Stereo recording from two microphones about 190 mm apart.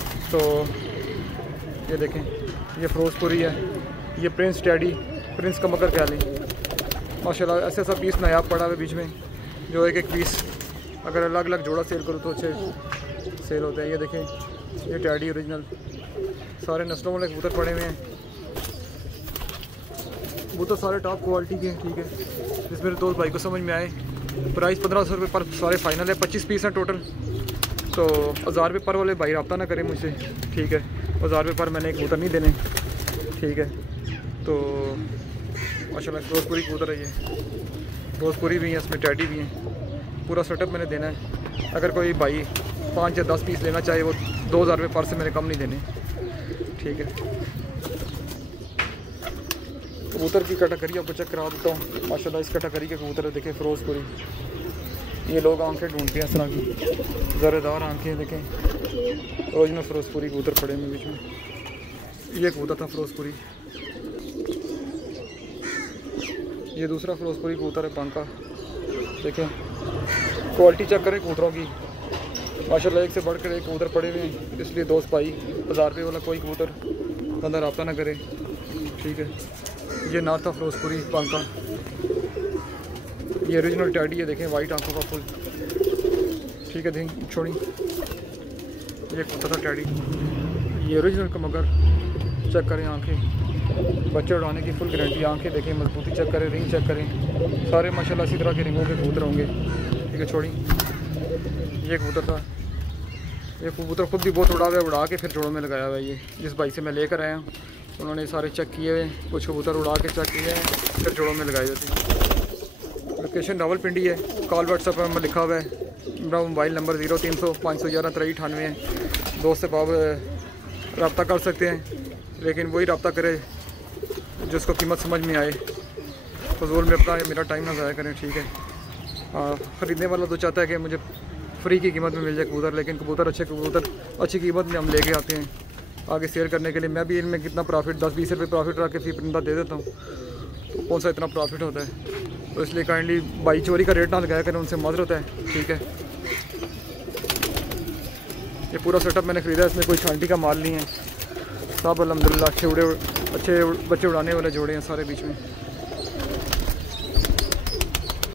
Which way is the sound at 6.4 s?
50° right (ahead or behind).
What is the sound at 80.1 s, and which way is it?
Speech, centre (ahead or behind).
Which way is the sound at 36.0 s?
Centre (ahead or behind).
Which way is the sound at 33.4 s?
15° right (ahead or behind).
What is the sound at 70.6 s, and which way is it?
Speech, 5° left (ahead or behind).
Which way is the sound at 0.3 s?
10° left (ahead or behind).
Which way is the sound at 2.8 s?
Centre (ahead or behind).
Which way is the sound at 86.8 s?
Centre (ahead or behind).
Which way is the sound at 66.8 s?
Centre (ahead or behind).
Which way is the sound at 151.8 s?
10° right (ahead or behind).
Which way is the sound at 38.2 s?
Centre (ahead or behind).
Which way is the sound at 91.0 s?
5° left (ahead or behind).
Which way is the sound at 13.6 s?
10° left (ahead or behind).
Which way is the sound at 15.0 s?
10° left (ahead or behind).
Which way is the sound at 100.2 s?
Centre (ahead or behind).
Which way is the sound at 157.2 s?
85° left.